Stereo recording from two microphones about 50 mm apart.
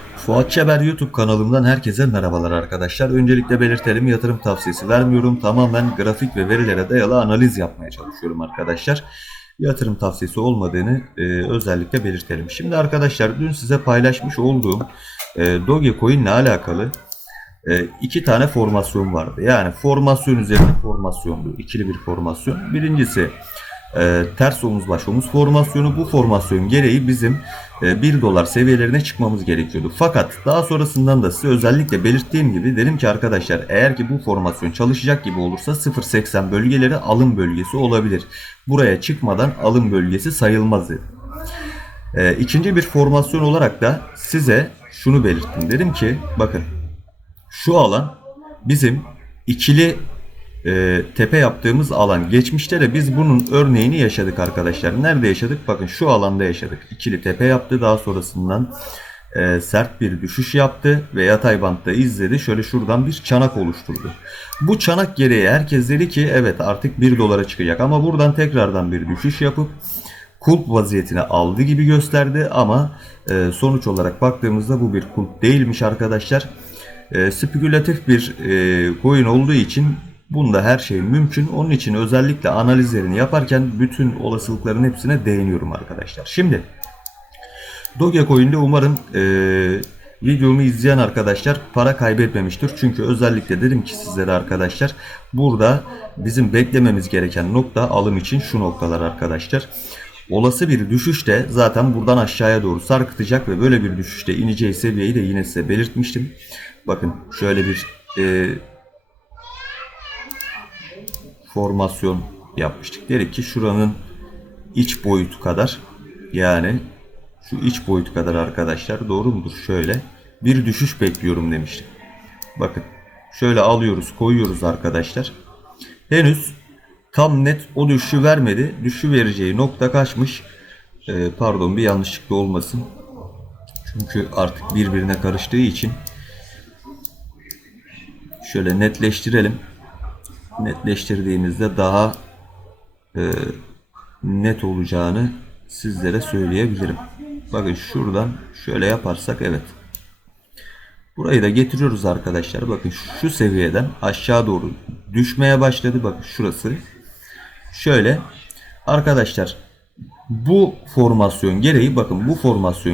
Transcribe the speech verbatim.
Fuat Çeber YouTube kanalımdan herkese merhabalar arkadaşlar. Öncelikle belirtelim, yatırım tavsiyesi vermiyorum. Tamamen grafik ve verilere dayalı analiz yapmaya çalışıyorum arkadaşlar. Yatırım tavsiyesi olmadığını e, özellikle belirtelim. Şimdi arkadaşlar dün size paylaşmış olduğum e, Dogecoin ile alakalı e, iki tane formasyon vardı. Yani formasyon üzerine formasyondu. İkili bir formasyon. Birincisi e, ters omuz baş omuz formasyonu. Bu formasyon gereği bizim e, bir dolar seviyelerine çıkmamız gerekiyordu. Fakat daha sonrasından da size özellikle belirttiğim gibi dedim ki arkadaşlar, eğer ki bu formasyon çalışacak gibi olursa sıfır nokta seksen bölgeleri alım bölgesi olabilir. Buraya çıkmadan alım bölgesi sayılmaz dedim. E, ikinci bir formasyon olarak da size şunu belirttim. Dedim ki bakın, şu alan bizim ikili e, tepe yaptığımız alan. Geçmişte de biz bunun örneğini yaşadık arkadaşlar. Nerede yaşadık? Bakın şu alanda yaşadık. İkili tepe yaptı. Daha sonrasından e, sert bir düşüş yaptı ve yatay bantta izledi. Şöyle şuradan bir çanak oluşturdu. Bu çanak gereği herkes dedi ki evet artık bir dolara çıkacak. Ama buradan tekrardan bir düşüş yapıp kulp vaziyetine aldı gibi gösterdi. Ama e, sonuç olarak baktığımızda bu bir kulp değilmiş arkadaşlar. E, spekülatif bir e, coin olduğu için bunda her şey mümkün. Onun için özellikle analizlerini yaparken bütün olasılıkların hepsine değiniyorum arkadaşlar. Şimdi Dogecoin'de umarım e, videomu izleyen arkadaşlar para kaybetmemiştir. Çünkü özellikle dedim ki sizlere arkadaşlar, burada bizim beklememiz gereken nokta alım için şu noktalar arkadaşlar. Olası bir düşüşte zaten buradan aşağıya doğru sarkıtacak ve böyle bir düşüşte ineceği seviyeyi de yine size belirtmiştim. Bakın şöyle bir e, formasyon yapmıştık. Dedik ki şuranın iç boyutu kadar, yani şu iç boyutu kadar arkadaşlar, doğru mudur? Şöyle bir düşüş bekliyorum demiştim. Bakın şöyle alıyoruz, koyuyoruz arkadaşlar. Henüz tam net o düşüşü vermedi. Düşüşü vereceği nokta kaçmış? Ee, pardon, bir yanlışlıkla olmasın. Çünkü artık birbirine karıştığı için şöyle netleştirelim. Netleştirdiğimizde daha e, net olacağını sizlere söyleyebilirim. Bakın şuradan şöyle yaparsak evet. Burayı da getiriyoruz arkadaşlar. Bakın şu seviyeden aşağı doğru düşmeye başladı. Bakın şurası. Şöyle arkadaşlar, bu formasyon gereği, bakın bu formasyon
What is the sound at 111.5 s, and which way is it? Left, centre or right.
Speech, centre.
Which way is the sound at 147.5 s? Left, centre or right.
Centre.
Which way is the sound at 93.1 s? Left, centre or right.
Centre.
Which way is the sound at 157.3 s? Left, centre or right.
Centre.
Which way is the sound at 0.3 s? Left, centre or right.
Centre.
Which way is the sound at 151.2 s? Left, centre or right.
Centre.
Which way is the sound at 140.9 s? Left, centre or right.
Centre.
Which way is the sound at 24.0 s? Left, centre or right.
Centre.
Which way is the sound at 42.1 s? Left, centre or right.
Centre.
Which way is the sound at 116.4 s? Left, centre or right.
Centre.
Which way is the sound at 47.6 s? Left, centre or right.
Centre.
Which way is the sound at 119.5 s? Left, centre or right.
Centre.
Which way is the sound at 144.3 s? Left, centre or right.
Centre.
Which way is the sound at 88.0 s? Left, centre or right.
Centre.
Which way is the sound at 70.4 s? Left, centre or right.
Centre.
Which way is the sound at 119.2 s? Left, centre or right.
Centre.